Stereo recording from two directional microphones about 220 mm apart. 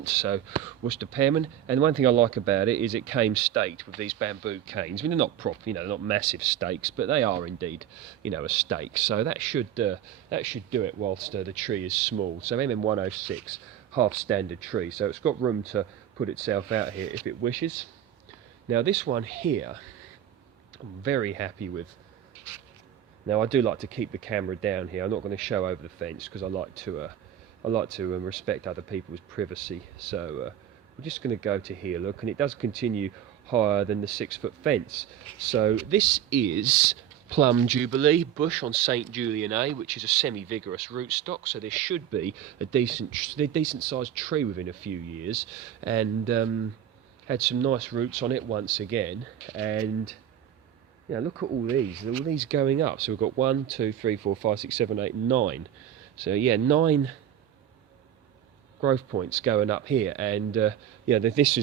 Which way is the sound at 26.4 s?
15° right (ahead or behind).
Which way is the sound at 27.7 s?
5° right (ahead or behind).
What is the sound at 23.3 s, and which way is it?
Speech, centre (ahead or behind).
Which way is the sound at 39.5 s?
5° right (ahead or behind).